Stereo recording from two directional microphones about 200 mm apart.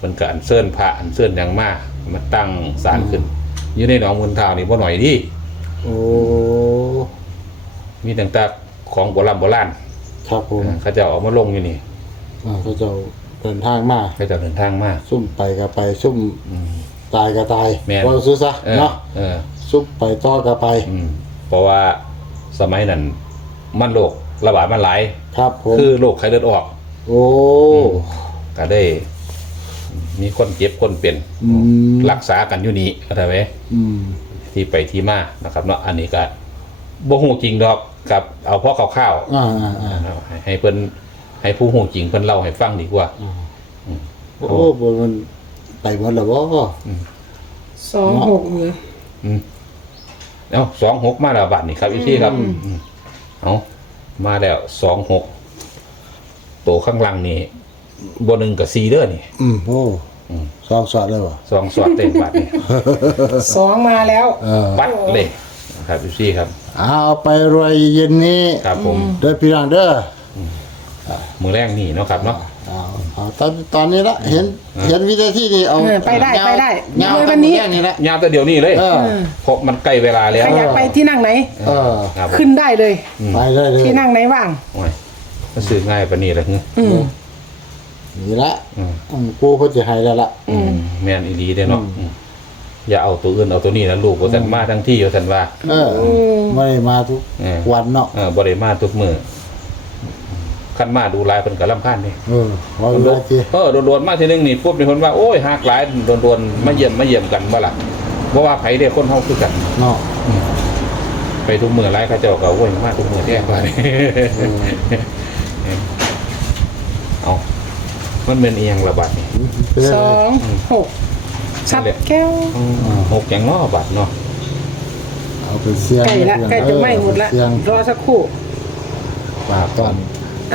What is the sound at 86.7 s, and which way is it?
Speech, 45° right (ahead or behind).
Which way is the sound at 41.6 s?
45° left (ahead or behind).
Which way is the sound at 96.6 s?
40° left (ahead or behind).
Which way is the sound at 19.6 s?
30° left (ahead or behind).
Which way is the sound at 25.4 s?
25° left (ahead or behind).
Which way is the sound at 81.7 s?
35° left (ahead or behind).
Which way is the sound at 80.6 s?
45° right (ahead or behind).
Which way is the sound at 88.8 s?
45° left (ahead or behind).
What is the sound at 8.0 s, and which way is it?
Speech, 50° left (ahead or behind).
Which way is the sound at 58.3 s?
35° left (ahead or behind).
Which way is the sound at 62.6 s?
35° left (ahead or behind).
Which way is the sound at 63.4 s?
40° right (ahead or behind).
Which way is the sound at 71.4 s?
45° left (ahead or behind).